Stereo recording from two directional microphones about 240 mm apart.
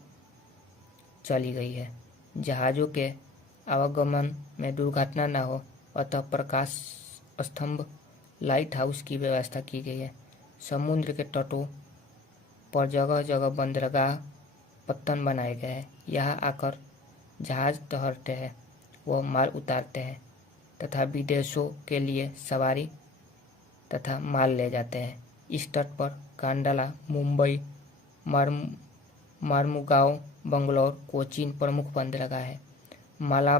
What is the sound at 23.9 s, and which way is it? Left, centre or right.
Speech, left.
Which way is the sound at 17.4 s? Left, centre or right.
Left.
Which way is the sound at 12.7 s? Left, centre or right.
Left.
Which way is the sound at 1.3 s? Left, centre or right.
Left.